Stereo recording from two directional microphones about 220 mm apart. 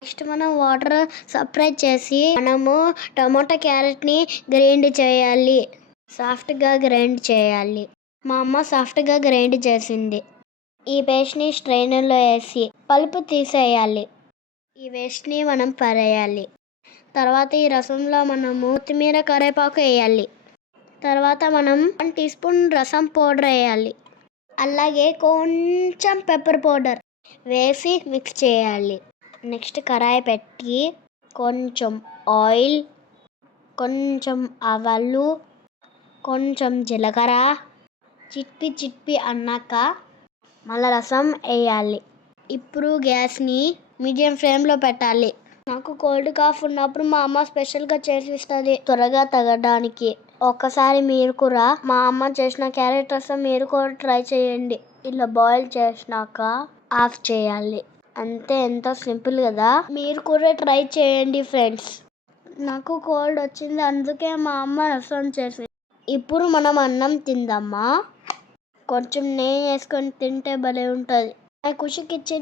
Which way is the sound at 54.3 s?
10° left (ahead or behind).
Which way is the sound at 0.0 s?
45° left (ahead or behind).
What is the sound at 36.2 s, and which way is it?
A child's voice, 25° left (ahead or behind).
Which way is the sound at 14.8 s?
40° left (ahead or behind).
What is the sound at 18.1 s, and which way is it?
A woman's voice, 40° left (ahead or behind).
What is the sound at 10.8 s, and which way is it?
Speech, 25° left (ahead or behind).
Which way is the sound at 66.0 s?
20° left (ahead or behind).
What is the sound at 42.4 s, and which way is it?
A child's voice, 45° left (ahead or behind).